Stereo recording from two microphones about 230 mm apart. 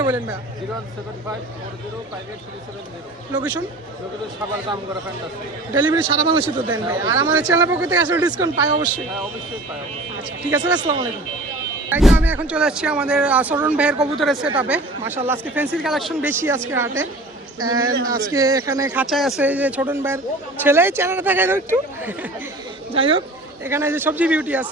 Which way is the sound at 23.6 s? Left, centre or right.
Centre.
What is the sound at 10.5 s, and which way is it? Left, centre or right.
Speech, centre.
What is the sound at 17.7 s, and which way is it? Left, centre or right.
Speech, centre.